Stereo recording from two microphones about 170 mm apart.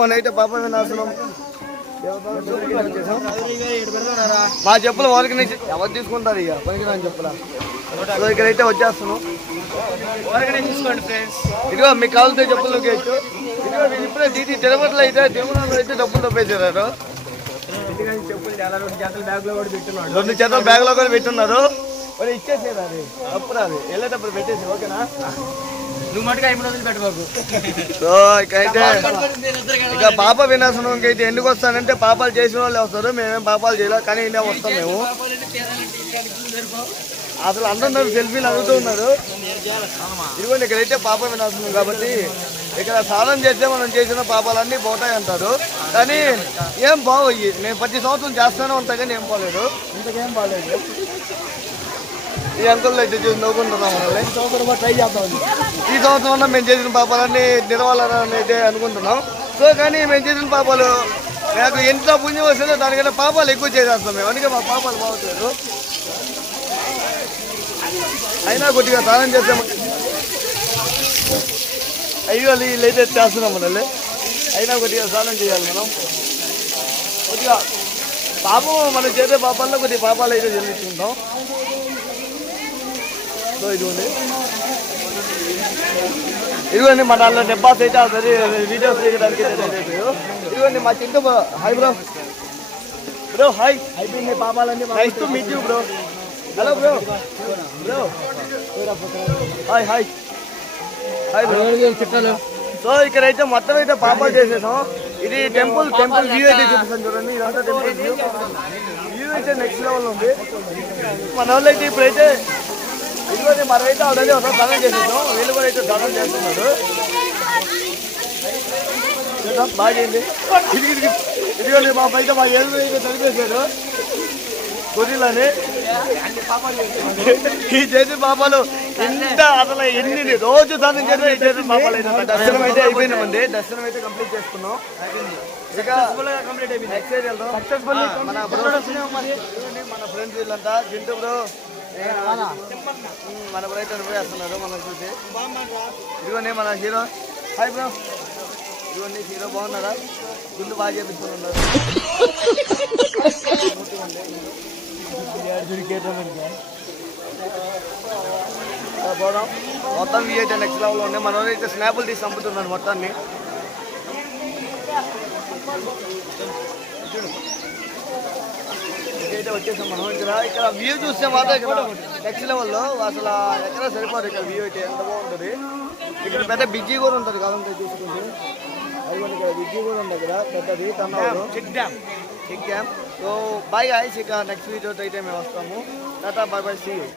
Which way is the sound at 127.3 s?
10° right (ahead or behind).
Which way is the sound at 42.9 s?
10° right (ahead or behind).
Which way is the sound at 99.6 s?
10° right (ahead or behind).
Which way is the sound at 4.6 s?
Centre (ahead or behind).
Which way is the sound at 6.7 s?
30° right (ahead or behind).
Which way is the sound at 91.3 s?
25° left (ahead or behind).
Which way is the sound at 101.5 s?
30° right (ahead or behind).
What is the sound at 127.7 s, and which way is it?
Speech, 5° left (ahead or behind).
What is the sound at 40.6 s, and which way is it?
Speech, centre (ahead or behind).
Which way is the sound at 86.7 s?
5° right (ahead or behind).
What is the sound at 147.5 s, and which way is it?
Speech, 10° left (ahead or behind).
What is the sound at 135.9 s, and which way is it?
Speech, 10° right (ahead or behind).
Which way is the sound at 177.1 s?
25° right (ahead or behind).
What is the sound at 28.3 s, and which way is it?
Speech, 10° left (ahead or behind).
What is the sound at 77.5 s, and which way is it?
Speech, 5° left (ahead or behind).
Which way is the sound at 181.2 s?
5° right (ahead or behind).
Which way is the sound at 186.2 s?
10° right (ahead or behind).